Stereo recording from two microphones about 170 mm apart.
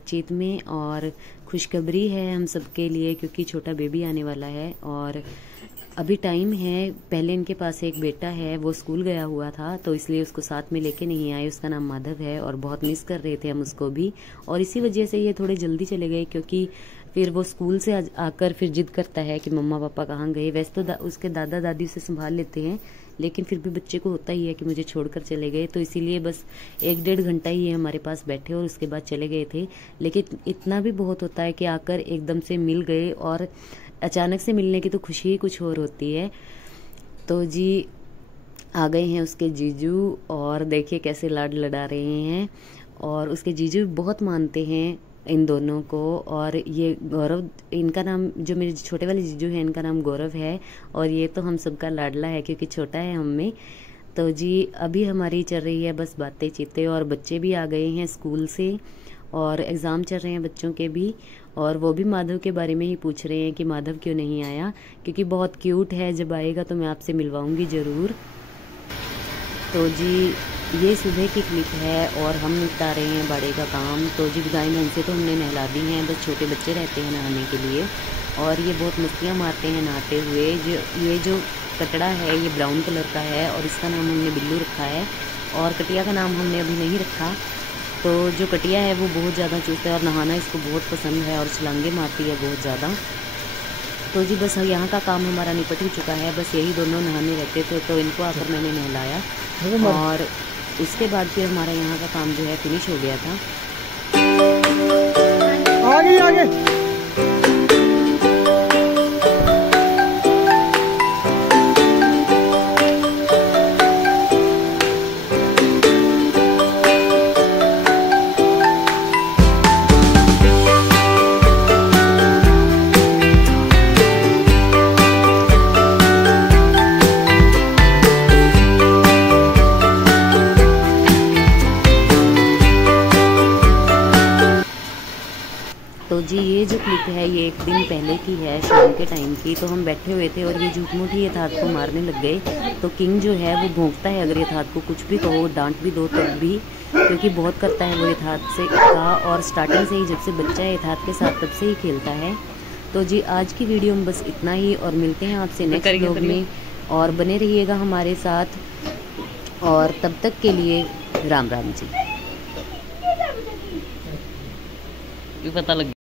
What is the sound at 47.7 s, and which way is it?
Speech, 15° left (ahead or behind).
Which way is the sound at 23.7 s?
10° left (ahead or behind).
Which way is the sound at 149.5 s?
20° left (ahead or behind).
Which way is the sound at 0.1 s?
10° left (ahead or behind).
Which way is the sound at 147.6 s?
20° left (ahead or behind).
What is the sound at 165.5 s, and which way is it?
Speech, centre (ahead or behind).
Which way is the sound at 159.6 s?
25° left (ahead or behind).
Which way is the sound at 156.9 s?
20° left (ahead or behind).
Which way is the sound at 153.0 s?
20° left (ahead or behind).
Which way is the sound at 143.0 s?
15° left (ahead or behind).